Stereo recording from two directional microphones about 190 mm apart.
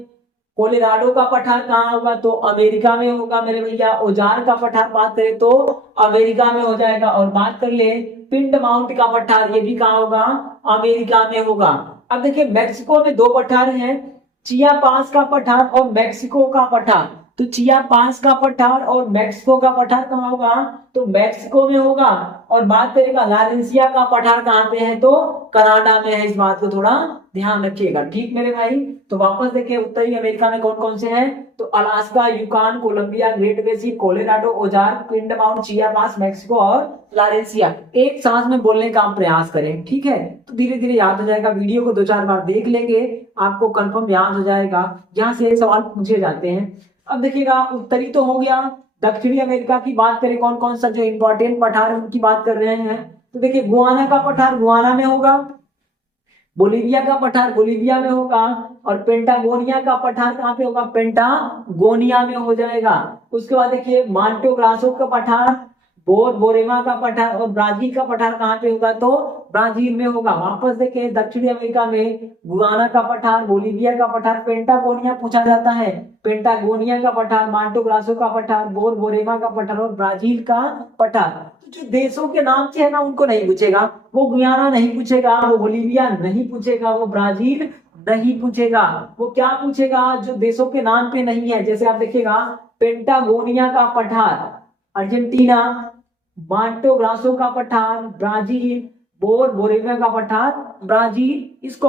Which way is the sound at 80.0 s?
25° right (ahead or behind).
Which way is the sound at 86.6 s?
10° right (ahead or behind).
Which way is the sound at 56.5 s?
20° right (ahead or behind).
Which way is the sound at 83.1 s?
15° right (ahead or behind).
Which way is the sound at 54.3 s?
20° right (ahead or behind).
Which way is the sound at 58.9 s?
15° right (ahead or behind).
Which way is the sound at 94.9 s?
15° right (ahead or behind).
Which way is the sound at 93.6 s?
20° right (ahead or behind).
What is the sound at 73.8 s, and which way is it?
Speech, 15° right (ahead or behind).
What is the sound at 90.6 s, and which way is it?
A woman's voice, 20° right (ahead or behind).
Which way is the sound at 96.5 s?
15° right (ahead or behind).